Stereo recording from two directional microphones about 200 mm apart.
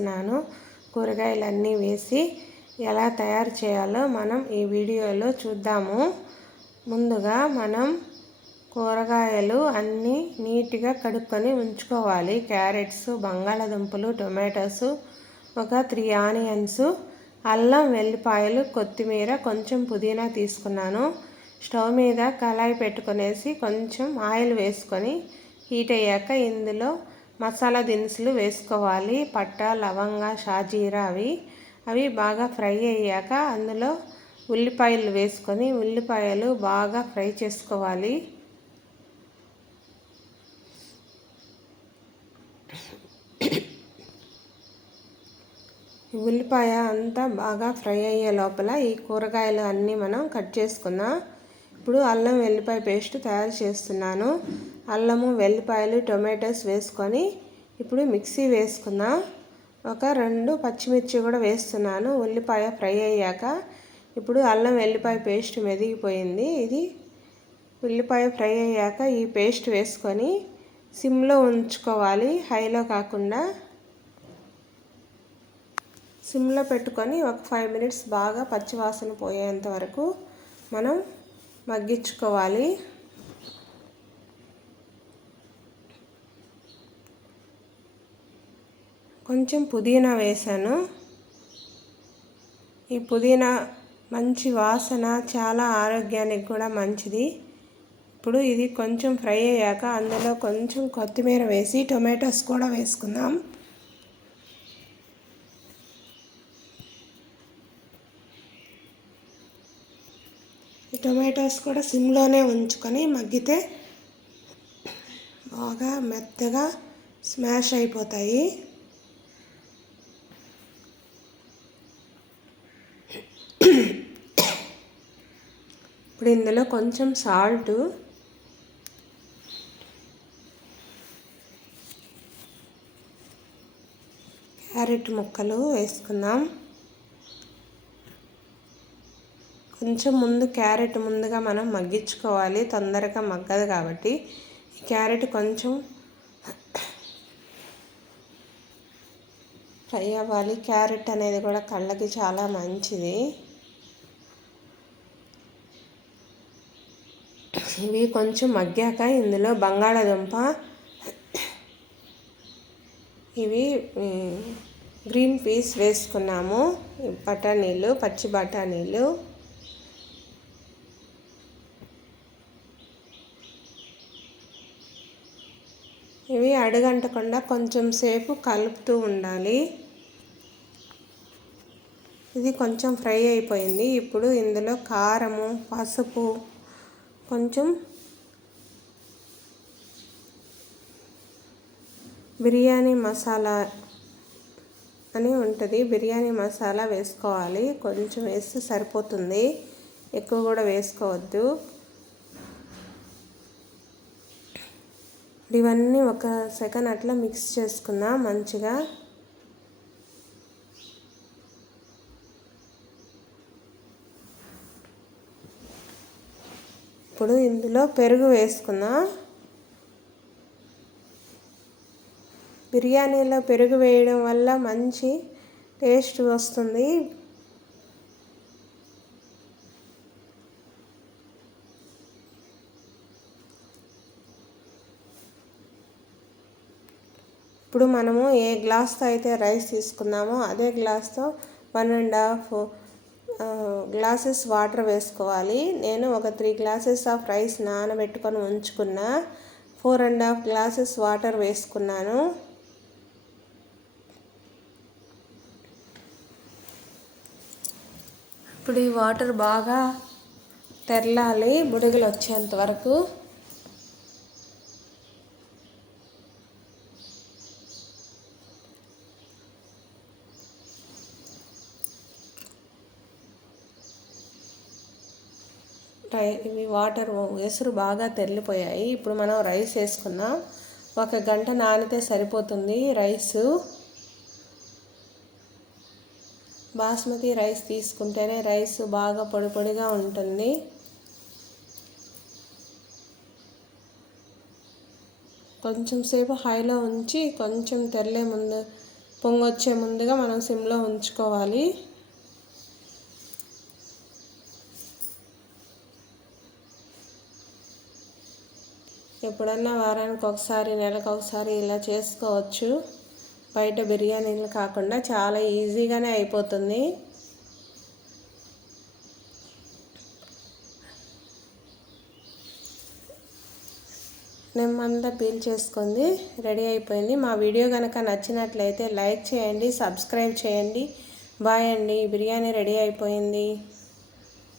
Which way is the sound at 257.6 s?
40° left (ahead or behind).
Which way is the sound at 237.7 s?
15° left (ahead or behind).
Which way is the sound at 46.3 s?
5° left (ahead or behind).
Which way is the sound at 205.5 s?
15° left (ahead or behind).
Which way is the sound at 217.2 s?
15° left (ahead or behind).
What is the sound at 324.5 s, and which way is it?
A woman's voice, 15° left (ahead or behind).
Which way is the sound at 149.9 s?
20° left (ahead or behind).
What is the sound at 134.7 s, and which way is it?
A woman's voice, 15° left (ahead or behind).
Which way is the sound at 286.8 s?
30° left (ahead or behind).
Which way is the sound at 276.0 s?
30° left (ahead or behind).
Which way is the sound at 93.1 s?
10° left (ahead or behind).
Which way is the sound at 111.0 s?
15° left (ahead or behind).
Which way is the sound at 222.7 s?
15° left (ahead or behind).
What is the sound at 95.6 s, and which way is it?
A woman's voice, 10° left (ahead or behind).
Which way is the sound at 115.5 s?
15° left (ahead or behind).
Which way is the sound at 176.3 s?
15° left (ahead or behind).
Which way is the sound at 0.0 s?
5° left (ahead or behind).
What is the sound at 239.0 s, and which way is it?
A woman's voice, 15° left (ahead or behind).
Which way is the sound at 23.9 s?
5° left (ahead or behind).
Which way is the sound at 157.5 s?
10° left (ahead or behind).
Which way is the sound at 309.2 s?
30° left (ahead or behind).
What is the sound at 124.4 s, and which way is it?
Cough, 15° left (ahead or behind).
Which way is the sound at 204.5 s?
10° left (ahead or behind).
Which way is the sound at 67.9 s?
5° left (ahead or behind).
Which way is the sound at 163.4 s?
15° left (ahead or behind).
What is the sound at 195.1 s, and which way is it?
A woman's voice, 15° left (ahead or behind).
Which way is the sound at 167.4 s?
15° left (ahead or behind).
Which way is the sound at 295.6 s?
25° left (ahead or behind).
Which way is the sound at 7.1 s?
10° left (ahead or behind).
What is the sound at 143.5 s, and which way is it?
A woman's voice, 15° left (ahead or behind).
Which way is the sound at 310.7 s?
25° left (ahead or behind).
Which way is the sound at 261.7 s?
30° left (ahead or behind).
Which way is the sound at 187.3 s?
10° left (ahead or behind).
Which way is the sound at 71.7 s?
Centre (ahead or behind).